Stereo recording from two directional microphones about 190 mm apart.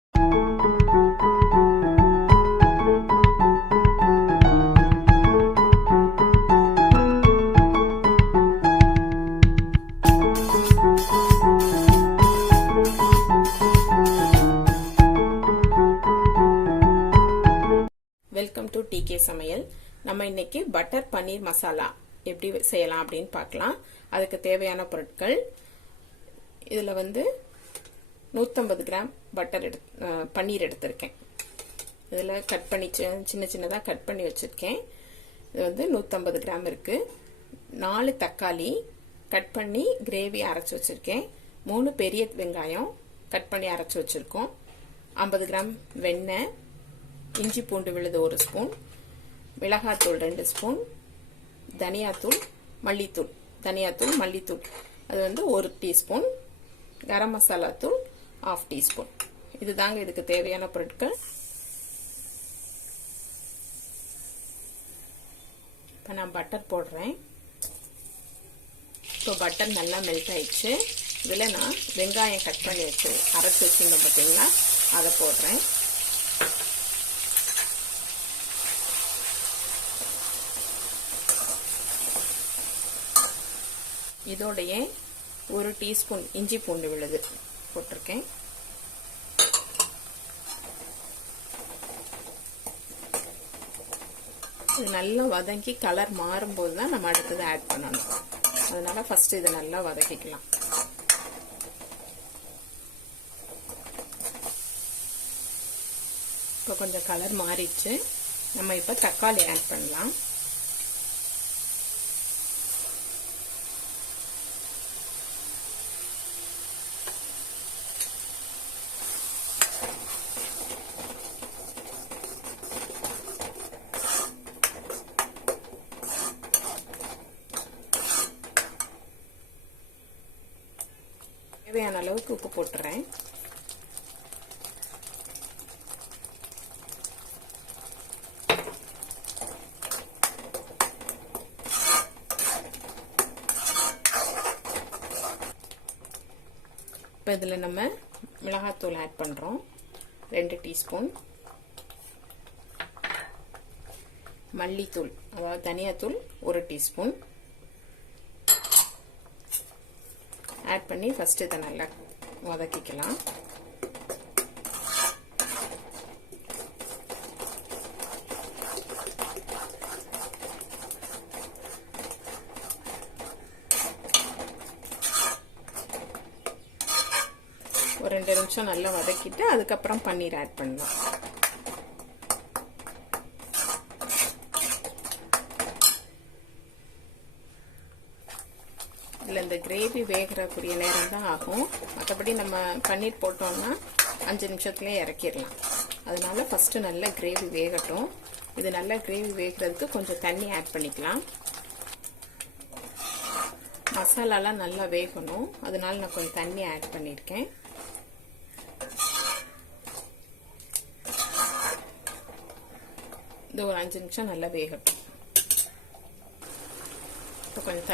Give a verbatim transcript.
Welcome to decay சமையல். நம்ம இன்னைக்கு பட்டர் பன்னீர் மசாலா எப்படி செய்யலாம் அப்படின்னு பார்க்கலாம். அதுக்கு தேவையான பொருட்கள், இதுல வந்து நூற்றம்பது கிராம் பட்டர் எடு பன்னீர் எடுத்திருக்கேன். இதுல கட் பண்ணி சின்ன சின்னதாக கட் பண்ணி வச்சிருக்கேன். இது வந்து நூற்றம்பது கிராம் இருக்கு. நாலு தக்காளி கட் பண்ணி கிரேவி அரைச்சி வச்சிருக்கேன். மூணு பெரிய வெங்காயம் கட் பண்ணி அரைச்சி வச்சிருக்கோம். ஐம்பது கிராம் வெண்ணெய், இஞ்சி பூண்டு விழுது ஒரு ஸ்பூன், மிளகாத்தூள் ரெண்டு ஸ்பூன், தனியாத்தூள், மல்லித்தூள், தனியாத்தூள் மல்லித்தூள் அது வந்து ஒரு டீஸ்பூன், கரம் மசாலா தூள் ஹாஃப் டீஸ்பூன். இதுதாங்க இதுக்கு தேவையான பொருட்கள். இப்போ நான் பட்டர் போடுறேன். இப்போ பட்டர் நல்லா மெல்ட் ஆயிடுச்சு. இதில் நான் வெங்காயம் கட் பண்ணி வச்சு அரைச்சி வச்சுருந்தேன் பார்த்தீங்களா, அதை போடுறேன். இதோடைய ஒரு டீஸ்பூன் இஞ்சி பூண்டு விழுது போட்டிருக்கேன். இது நல்லா வதங்கி கலர் மாறும்போது தான் நம்ம அடுத்தது ஆட் பண்ணணும். அதனால ஃபர்ஸ்ட் இதை நல்லா வதக்கிக்கலாம். இப்போ கொஞ்சம் கலர் மாறிடுச்சு. நம்ம இப்போ தக்காளி ஆட் பண்ணலாம். தேவையான அளவுக்கு உப்பு போட்டுறேன். இப்போ இதில் நம்ம மிளகாத்தூள் ஆட் பண்ணுறோம், ரெண்டு டீஸ்பூன். மல்லித்தூள் அதாவது தனியாத்தூள் ஒரு டீஸ்பூன் ஆட் பண்ணி ஃபர்ஸ்ட் இதை நல்லா வதக்கிக்கலாம். ஒரு ரெண்டு நிமிஷம் நல்லா வதக்கிட்டு அதுக்கப்புறம் பன்னீர் ஆட் பண்ணலாம். இதில் இந்த கிரேவி வேகிறக்கூடிய நேரம் தான் ஆகும். மற்றபடி நம்ம பன்னீர் போட்டோம்னா அஞ்சு நிமிஷத்துலேயே இறக்கிடலாம். அதனால ஃபஸ்ட்டு நல்லா கிரேவி வேகட்டும். இது நல்லா கிரேவி வேகிறதுக்கு கொஞ்சம் தண்ணி ஆட் பண்ணிக்கலாம். மசாலாலாம் நல்லா வேகணும், அதனால நான் கொஞ்சம் தண்ணி ஆட் பண்ணியிருக்கேன். இது ஒரு அஞ்சு நிமிஷம் நல்லா வேகட்டும். இப்போ கொஞ்சம்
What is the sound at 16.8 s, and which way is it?
Music, centre (ahead or behind).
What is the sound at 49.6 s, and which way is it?
Speech, 40° left (ahead or behind).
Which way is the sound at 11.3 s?
Centre (ahead or behind).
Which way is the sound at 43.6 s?
40° left (ahead or behind).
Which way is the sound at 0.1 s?
Centre (ahead or behind).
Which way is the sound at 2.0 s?
Centre (ahead or behind).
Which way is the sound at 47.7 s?
40° left (ahead or behind).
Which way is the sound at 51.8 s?
35° left (ahead or behind).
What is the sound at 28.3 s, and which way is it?
Speech, 35° left (ahead or behind).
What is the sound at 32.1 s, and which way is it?
Speech, 40° left (ahead or behind).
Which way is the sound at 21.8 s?
35° left (ahead or behind).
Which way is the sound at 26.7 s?
35° left (ahead or behind).